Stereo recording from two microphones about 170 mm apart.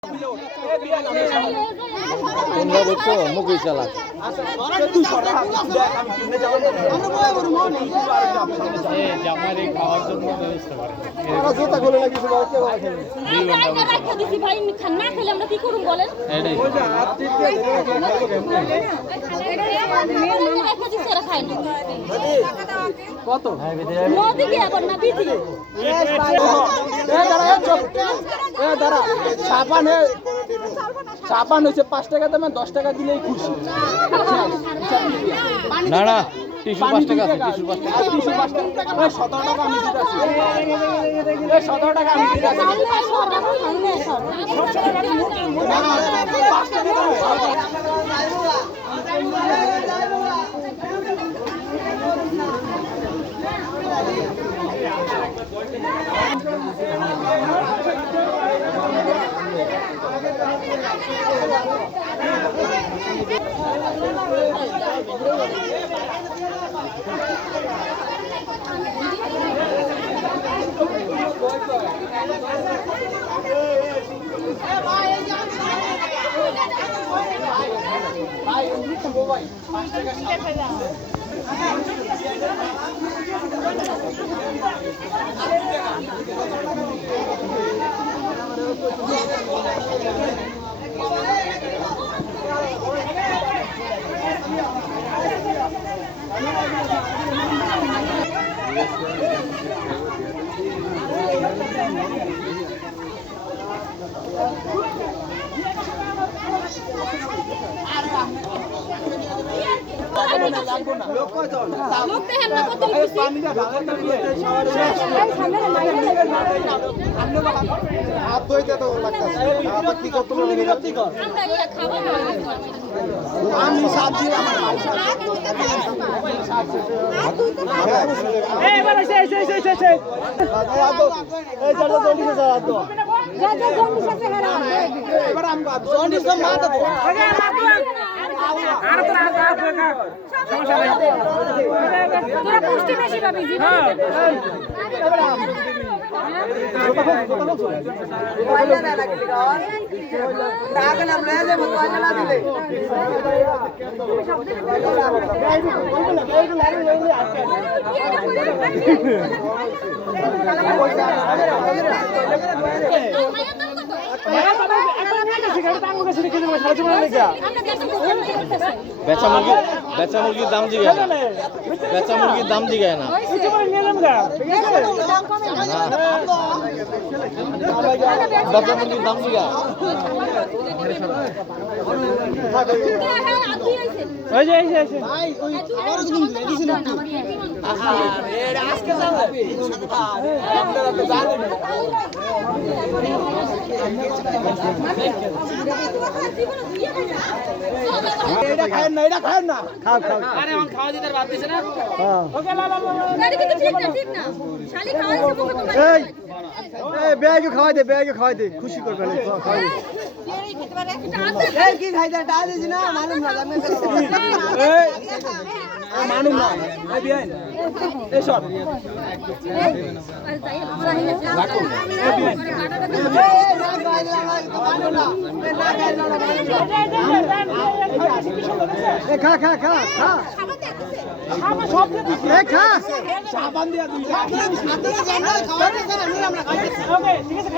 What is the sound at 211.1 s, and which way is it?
A woman's voice, 60° right (ahead or behind).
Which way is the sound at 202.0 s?
50° right (ahead or behind).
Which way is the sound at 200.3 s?
70° left (ahead or behind).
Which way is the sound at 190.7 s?
15° right (ahead or behind).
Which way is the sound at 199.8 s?
80° right.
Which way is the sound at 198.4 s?
55° right (ahead or behind).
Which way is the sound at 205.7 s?
55° right (ahead or behind).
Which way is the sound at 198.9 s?
35° right (ahead or behind).